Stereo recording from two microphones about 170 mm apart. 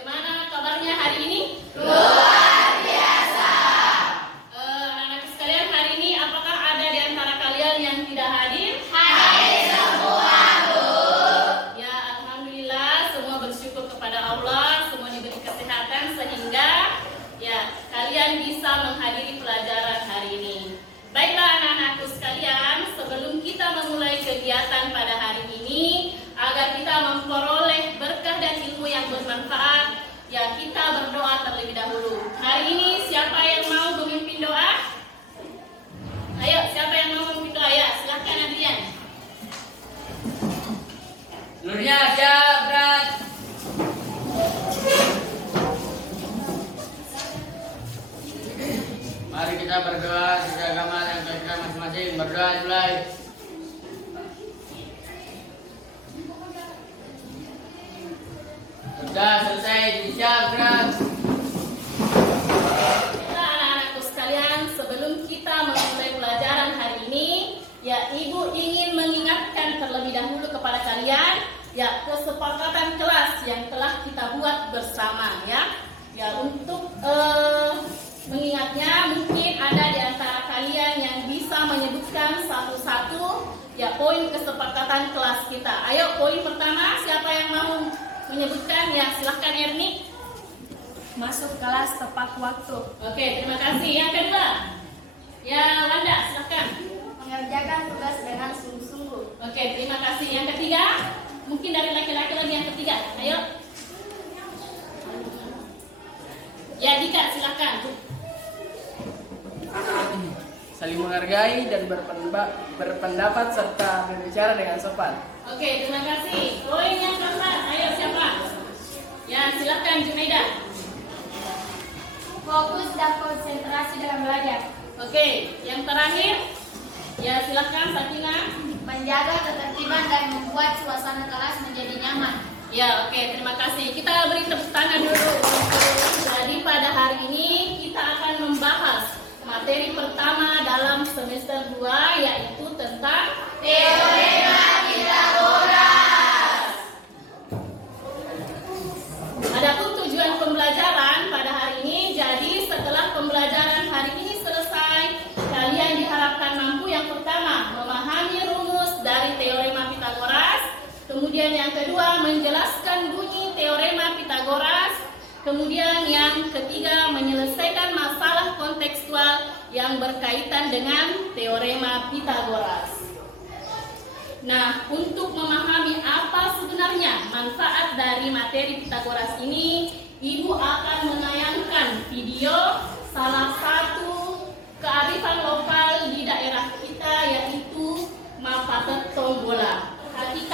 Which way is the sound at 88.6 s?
15° right (ahead or behind).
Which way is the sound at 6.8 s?
Centre (ahead or behind).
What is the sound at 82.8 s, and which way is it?
Female singing, 15° right (ahead or behind).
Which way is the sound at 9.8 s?
Centre (ahead or behind).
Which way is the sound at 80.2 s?
20° right (ahead or behind).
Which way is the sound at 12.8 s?
Centre (ahead or behind).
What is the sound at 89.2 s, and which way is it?
A woman's voice, 5° right (ahead or behind).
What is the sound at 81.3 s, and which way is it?
A woman's voice, 15° right (ahead or behind).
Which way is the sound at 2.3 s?
Centre (ahead or behind).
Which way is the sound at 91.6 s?
20° right (ahead or behind).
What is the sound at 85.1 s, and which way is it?
Female singing, 15° right (ahead or behind).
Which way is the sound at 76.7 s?
20° right (ahead or behind).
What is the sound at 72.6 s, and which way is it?
A woman's voice, 20° right (ahead or behind).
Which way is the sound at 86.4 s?
20° right (ahead or behind).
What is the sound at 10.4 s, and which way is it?
Choir, centre (ahead or behind).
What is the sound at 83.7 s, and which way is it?
A woman's voice, 20° right (ahead or behind).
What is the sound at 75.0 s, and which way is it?
Female singing, 15° right (ahead or behind).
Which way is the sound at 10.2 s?
20° right (ahead or behind).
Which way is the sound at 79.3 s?
20° right (ahead or behind).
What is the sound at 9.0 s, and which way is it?
Child singing, centre (ahead or behind).